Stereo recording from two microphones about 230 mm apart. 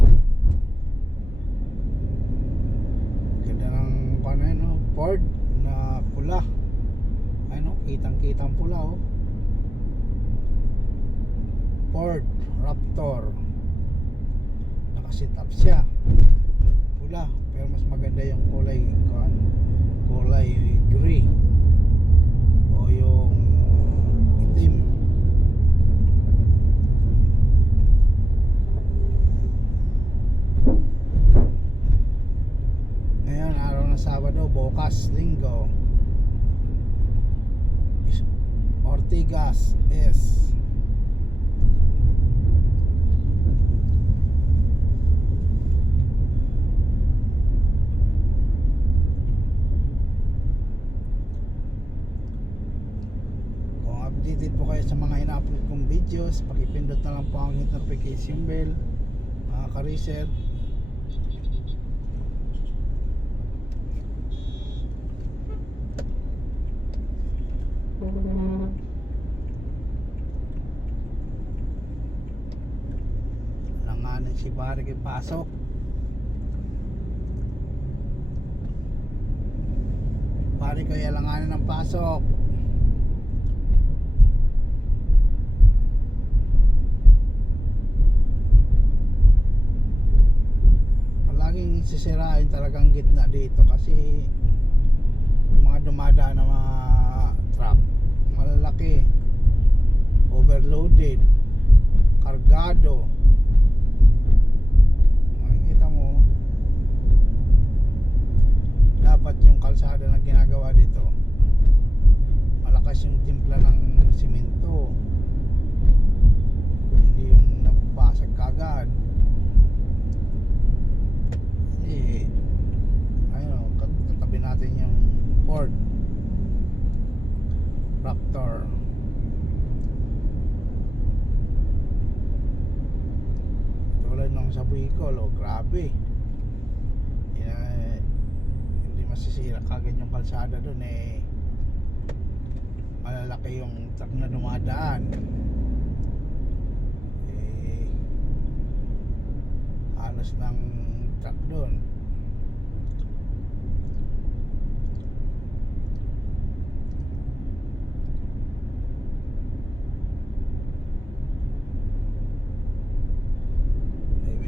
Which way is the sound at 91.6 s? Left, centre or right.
Centre.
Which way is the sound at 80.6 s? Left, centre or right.
Centre.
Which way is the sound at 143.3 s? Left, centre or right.
Centre.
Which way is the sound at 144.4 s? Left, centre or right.
Centre.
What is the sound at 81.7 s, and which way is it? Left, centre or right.
Speech, centre.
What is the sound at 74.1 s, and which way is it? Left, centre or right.
Speech, centre.